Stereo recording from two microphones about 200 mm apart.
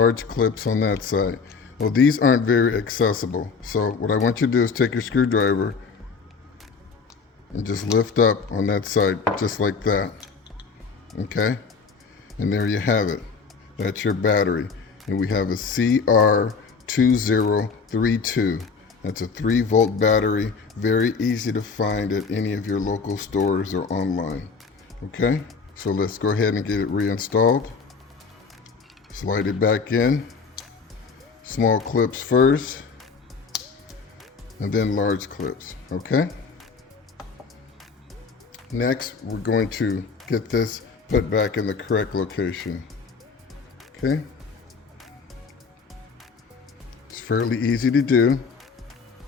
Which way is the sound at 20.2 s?
60° left (ahead or behind).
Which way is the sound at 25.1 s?
80° left.